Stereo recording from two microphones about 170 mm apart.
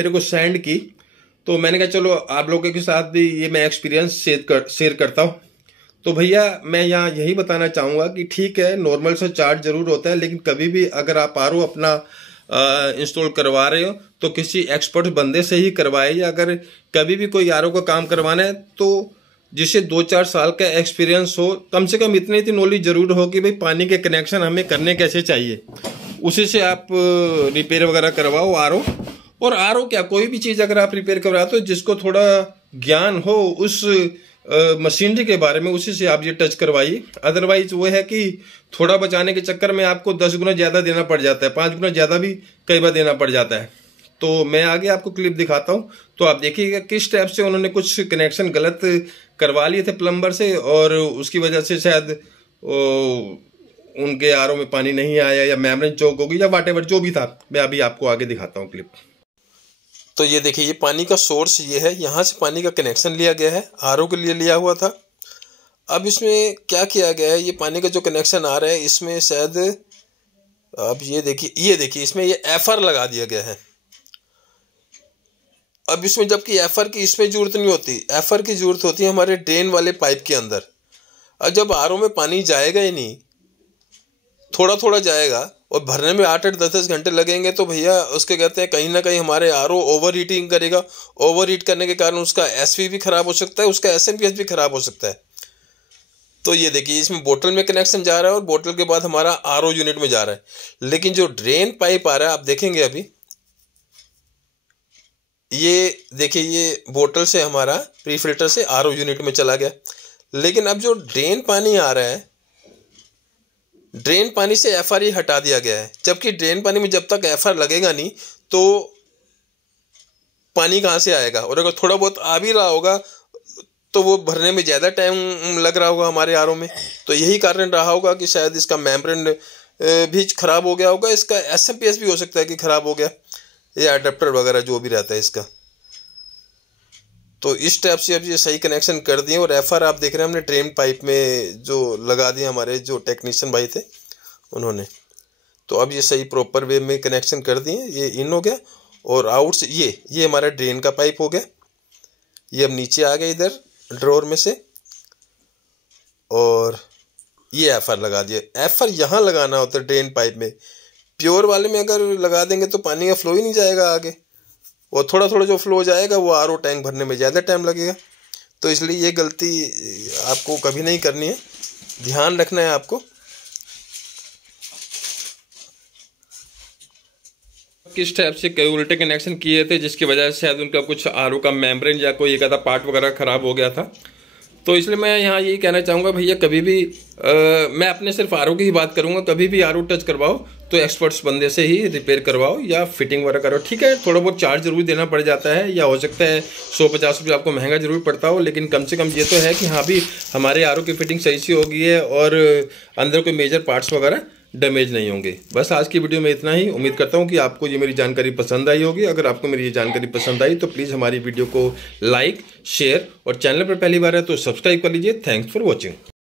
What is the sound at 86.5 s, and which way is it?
Speech, 5° left (ahead or behind).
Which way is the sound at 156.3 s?
15° left (ahead or behind).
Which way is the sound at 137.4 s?
15° left (ahead or behind).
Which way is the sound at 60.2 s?
15° left (ahead or behind).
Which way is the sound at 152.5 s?
15° left (ahead or behind).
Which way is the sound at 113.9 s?
15° left (ahead or behind).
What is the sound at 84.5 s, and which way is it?
Speech, 5° left (ahead or behind).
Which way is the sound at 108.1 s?
10° left (ahead or behind).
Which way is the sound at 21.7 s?
5° right (ahead or behind).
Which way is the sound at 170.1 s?
20° left (ahead or behind).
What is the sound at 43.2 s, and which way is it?
A man's voice, 5° right (ahead or behind).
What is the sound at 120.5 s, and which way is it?
Speech, 10° left (ahead or behind).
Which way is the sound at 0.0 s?
10° right (ahead or behind).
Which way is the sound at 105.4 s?
10° left (ahead or behind).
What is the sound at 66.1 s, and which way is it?
Speech, 10° left (ahead or behind).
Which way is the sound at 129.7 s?
15° left (ahead or behind).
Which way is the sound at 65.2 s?
10° left (ahead or behind).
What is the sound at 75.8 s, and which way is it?
Speech, 10° left (ahead or behind).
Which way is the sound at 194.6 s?
5° right (ahead or behind).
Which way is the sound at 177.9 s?
Centre (ahead or behind).